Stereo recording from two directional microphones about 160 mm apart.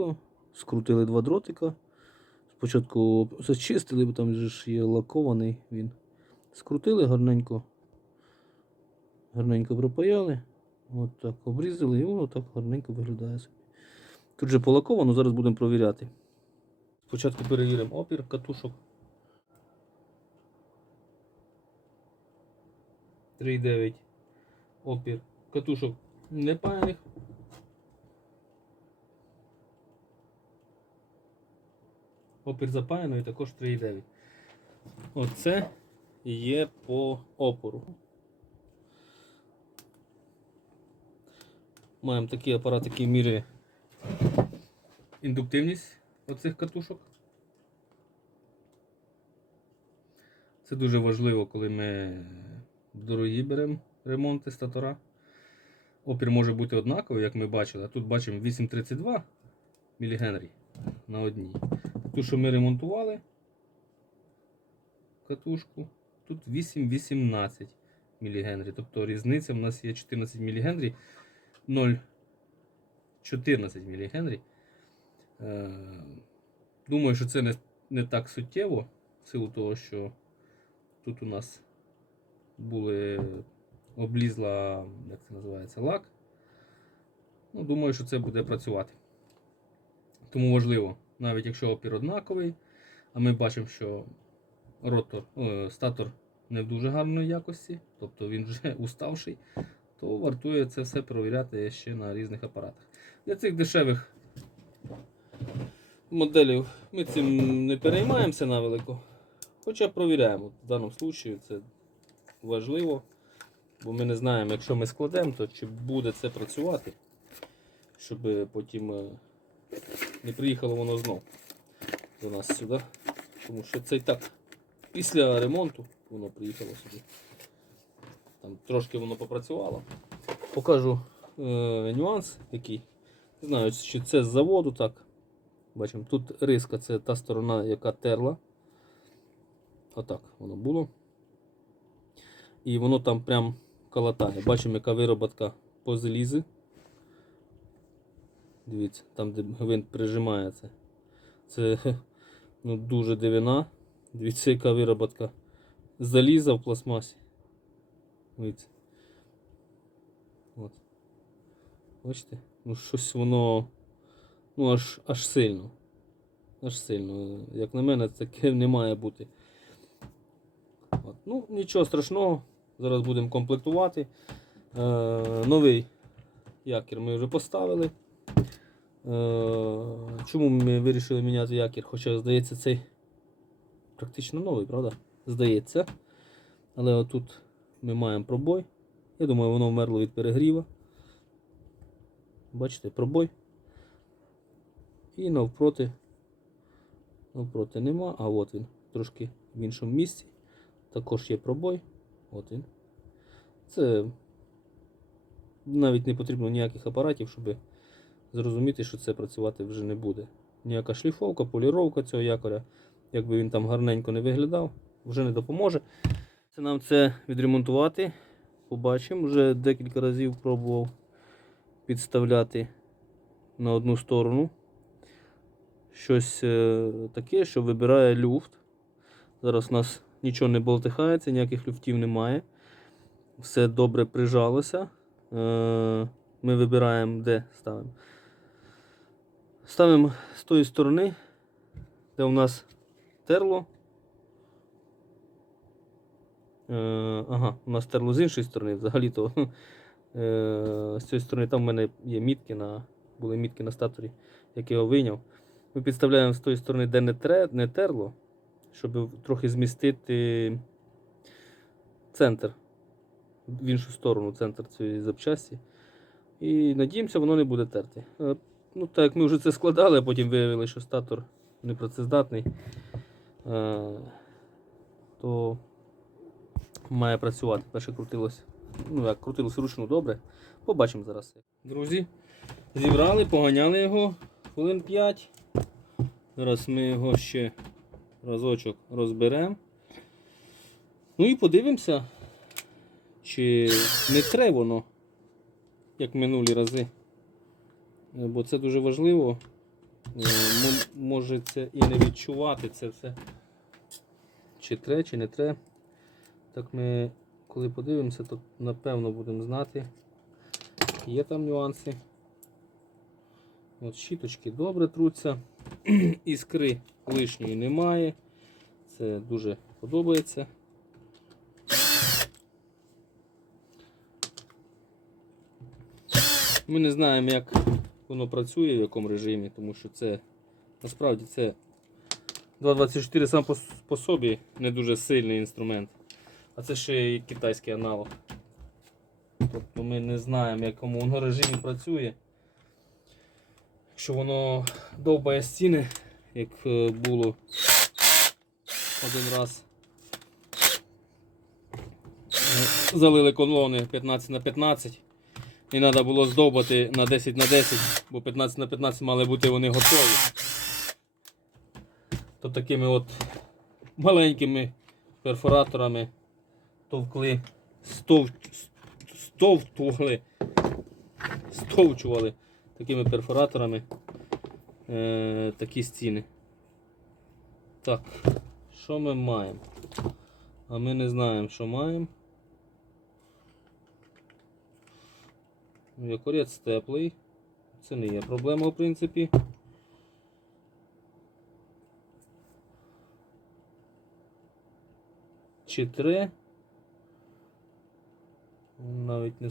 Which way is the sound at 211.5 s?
30° left (ahead or behind).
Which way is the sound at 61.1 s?
80° left.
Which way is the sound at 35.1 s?
55° left (ahead or behind).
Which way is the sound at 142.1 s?
30° left (ahead or behind).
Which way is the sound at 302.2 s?
40° left (ahead or behind).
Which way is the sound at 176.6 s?
40° left (ahead or behind).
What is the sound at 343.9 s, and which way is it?
Speech, 25° left (ahead or behind).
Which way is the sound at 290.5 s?
50° left (ahead or behind).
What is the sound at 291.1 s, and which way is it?
Speech, 50° left (ahead or behind).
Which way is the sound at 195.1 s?
25° left (ahead or behind).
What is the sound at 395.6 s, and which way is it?
Speech, 30° left (ahead or behind).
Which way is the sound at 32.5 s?
45° left (ahead or behind).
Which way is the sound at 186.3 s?
30° left (ahead or behind).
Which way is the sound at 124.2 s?
90° left.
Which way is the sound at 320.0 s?
55° left (ahead or behind).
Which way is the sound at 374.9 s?
55° left (ahead or behind).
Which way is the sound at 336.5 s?
40° left (ahead or behind).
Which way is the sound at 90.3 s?
70° left (ahead or behind).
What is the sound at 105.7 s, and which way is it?
Speech, 50° left (ahead or behind).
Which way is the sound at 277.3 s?
10° right (ahead or behind).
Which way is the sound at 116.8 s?
90° left.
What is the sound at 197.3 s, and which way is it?
Speech, 30° left (ahead or behind).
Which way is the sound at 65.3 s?
65° left (ahead or behind).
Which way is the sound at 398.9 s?
30° left (ahead or behind).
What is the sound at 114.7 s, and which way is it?
Speech, 15° left (ahead or behind).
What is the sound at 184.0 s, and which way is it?
Speech, 30° left (ahead or behind).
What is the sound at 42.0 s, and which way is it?
Speech, 35° left (ahead or behind).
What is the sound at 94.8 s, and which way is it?
Speech, 75° left (ahead or behind).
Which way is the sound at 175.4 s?
20° left (ahead or behind).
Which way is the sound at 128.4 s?
45° left (ahead or behind).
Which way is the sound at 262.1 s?
5° left (ahead or behind).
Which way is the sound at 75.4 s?
80° left.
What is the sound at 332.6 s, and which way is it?
Speech, 15° left (ahead or behind).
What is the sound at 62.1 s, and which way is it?
Speech, 60° left (ahead or behind).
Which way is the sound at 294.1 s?
55° left (ahead or behind).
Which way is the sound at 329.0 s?
55° left (ahead or behind).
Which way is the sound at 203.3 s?
30° left (ahead or behind).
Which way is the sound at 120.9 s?
90° left.